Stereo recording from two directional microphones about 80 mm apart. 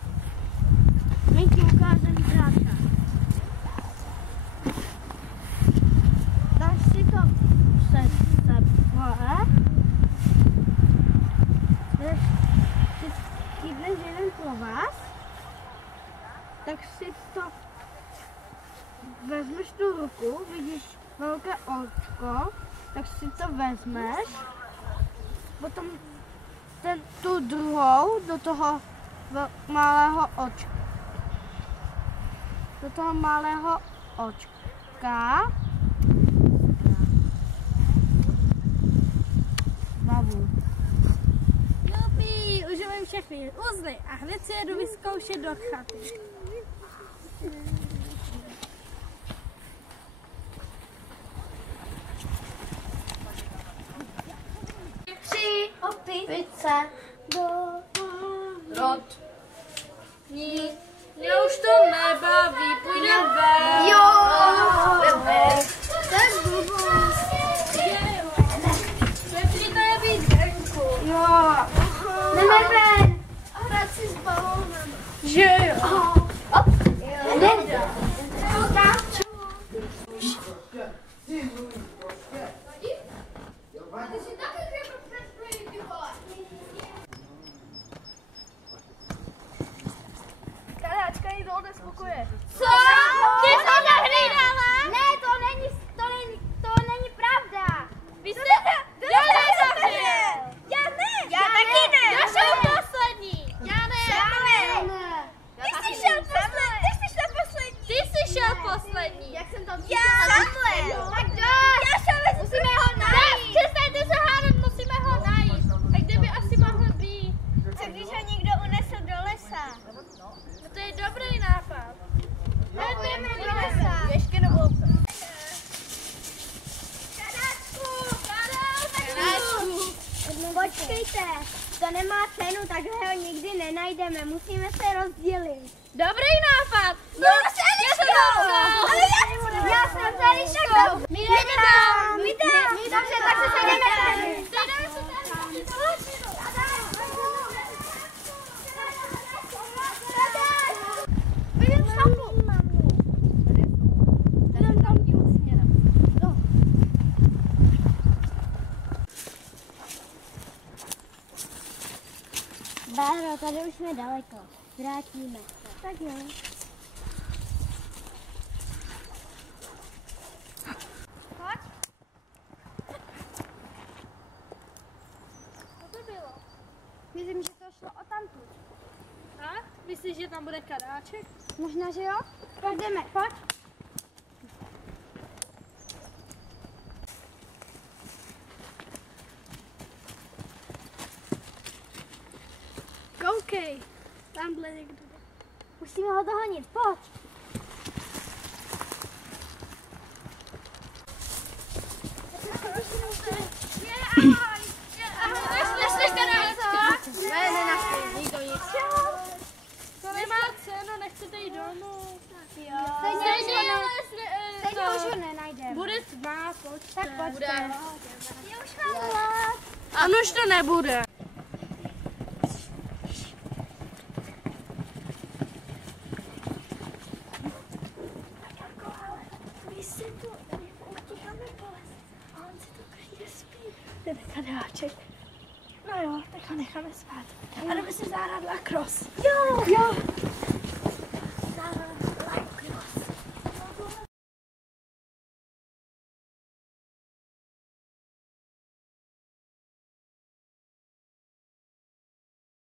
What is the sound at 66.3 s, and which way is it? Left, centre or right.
Children playing, centre.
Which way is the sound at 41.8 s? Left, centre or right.
Right.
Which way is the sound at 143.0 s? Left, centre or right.
Centre.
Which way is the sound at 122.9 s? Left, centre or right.
Centre.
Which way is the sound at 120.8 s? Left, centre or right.
Centre.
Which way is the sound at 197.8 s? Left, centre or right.
Centre.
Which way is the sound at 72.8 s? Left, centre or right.
Centre.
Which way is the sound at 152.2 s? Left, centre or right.
Left.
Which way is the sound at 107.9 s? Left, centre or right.
Centre.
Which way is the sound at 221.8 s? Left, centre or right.
Centre.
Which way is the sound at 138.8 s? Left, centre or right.
Centre.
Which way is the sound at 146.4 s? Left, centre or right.
Right.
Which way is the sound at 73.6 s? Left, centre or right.
Centre.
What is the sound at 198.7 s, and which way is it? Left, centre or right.
Clip-clop, right.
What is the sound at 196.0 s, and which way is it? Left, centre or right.
Speech, centre.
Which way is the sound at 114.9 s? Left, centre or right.
Centre.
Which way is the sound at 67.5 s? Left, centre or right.
Centre.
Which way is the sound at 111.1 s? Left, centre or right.
Centre.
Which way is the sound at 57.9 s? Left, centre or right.
Centre.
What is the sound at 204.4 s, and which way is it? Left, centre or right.
Children playing, centre.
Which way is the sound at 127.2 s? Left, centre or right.
Centre.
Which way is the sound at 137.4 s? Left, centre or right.
Centre.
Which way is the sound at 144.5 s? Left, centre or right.
Centre.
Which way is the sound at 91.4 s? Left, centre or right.
Centre.